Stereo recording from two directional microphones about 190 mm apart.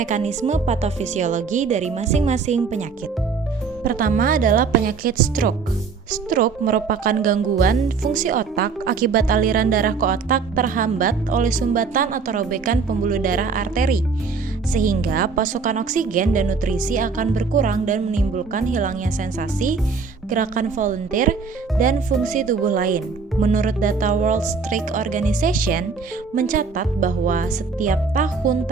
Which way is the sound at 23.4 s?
40° right (ahead or behind).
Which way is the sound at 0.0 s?
40° right (ahead or behind).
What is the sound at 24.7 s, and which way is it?
A woman's voice, 40° right (ahead or behind).